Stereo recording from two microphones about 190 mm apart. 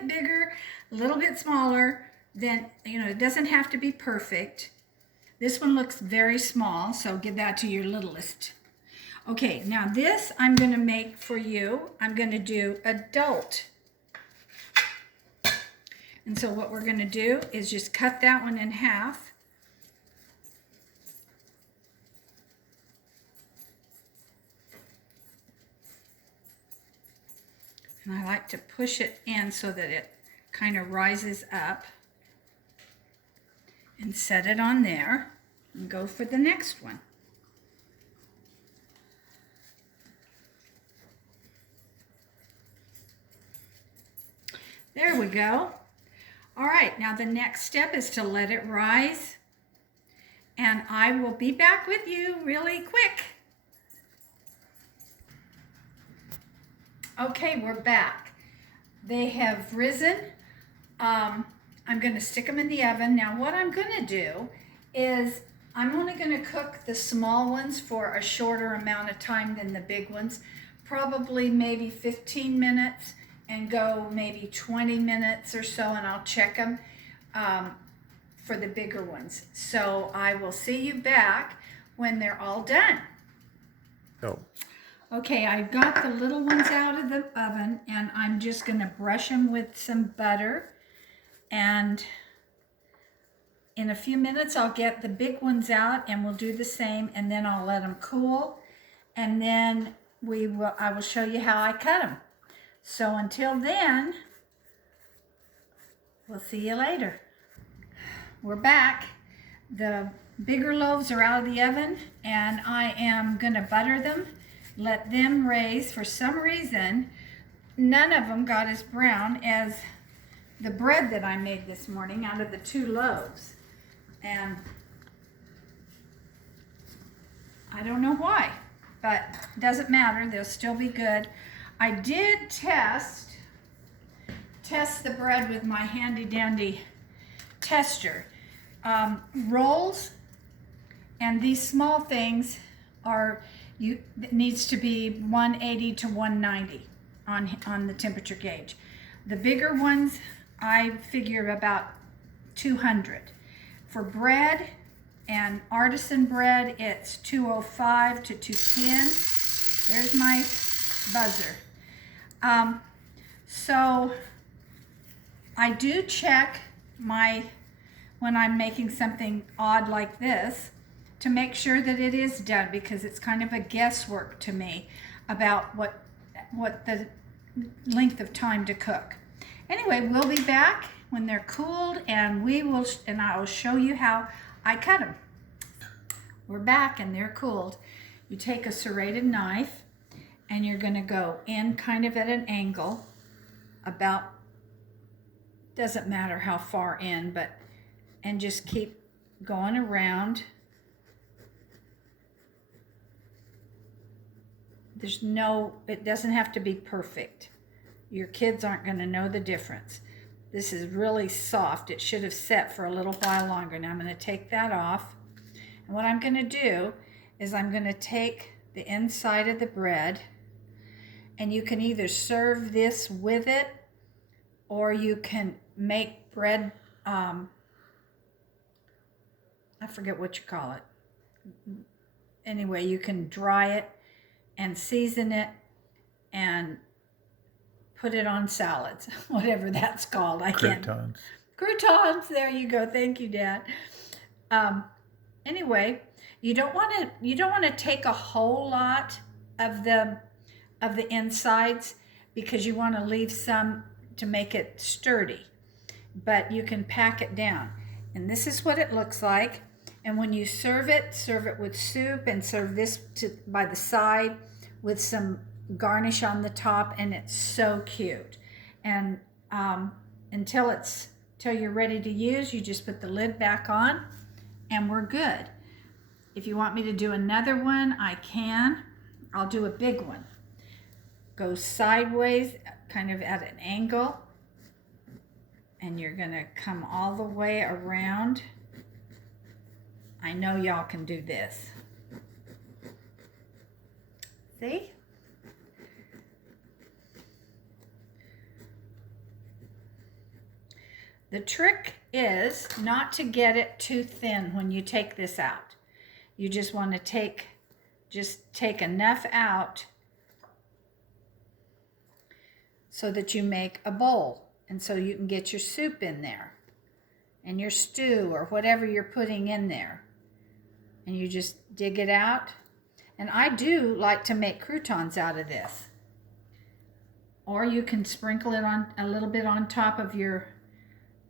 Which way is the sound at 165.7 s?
30° left (ahead or behind).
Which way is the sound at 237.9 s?
30° left (ahead or behind).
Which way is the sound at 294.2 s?
35° left (ahead or behind).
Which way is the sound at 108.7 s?
20° left (ahead or behind).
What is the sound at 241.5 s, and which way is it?
A woman's voice, 35° left (ahead or behind).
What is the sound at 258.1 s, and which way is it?
Speech, 55° left (ahead or behind).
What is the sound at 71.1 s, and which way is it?
A woman's voice, 25° left (ahead or behind).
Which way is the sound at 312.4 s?
45° left (ahead or behind).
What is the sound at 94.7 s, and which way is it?
A woman's voice, 30° left (ahead or behind).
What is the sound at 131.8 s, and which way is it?
A woman's voice, 35° left (ahead or behind).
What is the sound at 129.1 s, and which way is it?
A woman's voice, 35° left (ahead or behind).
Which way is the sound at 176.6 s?
30° left (ahead or behind).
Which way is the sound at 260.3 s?
45° left (ahead or behind).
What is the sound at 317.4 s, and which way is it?
Speech, 50° left (ahead or behind).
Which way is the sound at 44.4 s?
35° left (ahead or behind).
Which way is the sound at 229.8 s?
30° left (ahead or behind).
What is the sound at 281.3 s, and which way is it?
A woman's voice, 40° left (ahead or behind).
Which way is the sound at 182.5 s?
35° left (ahead or behind).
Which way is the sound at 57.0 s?
25° left (ahead or behind).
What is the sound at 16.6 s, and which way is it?
Speech, 30° left (ahead or behind).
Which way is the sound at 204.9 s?
35° left (ahead or behind).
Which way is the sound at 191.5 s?
35° left (ahead or behind).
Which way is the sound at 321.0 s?
45° left (ahead or behind).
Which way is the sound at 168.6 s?
30° left (ahead or behind).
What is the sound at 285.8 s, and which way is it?
A woman's voice, 35° left (ahead or behind).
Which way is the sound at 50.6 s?
30° left (ahead or behind).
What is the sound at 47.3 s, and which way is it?
A woman's voice, 30° left (ahead or behind).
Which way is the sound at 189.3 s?
30° left (ahead or behind).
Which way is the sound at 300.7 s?
30° left (ahead or behind).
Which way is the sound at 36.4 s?
40° left (ahead or behind).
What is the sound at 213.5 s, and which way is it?
Speech, 35° left (ahead or behind).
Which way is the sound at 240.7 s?
10° right (ahead or behind).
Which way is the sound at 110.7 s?
30° left (ahead or behind).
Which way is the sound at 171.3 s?
30° left (ahead or behind).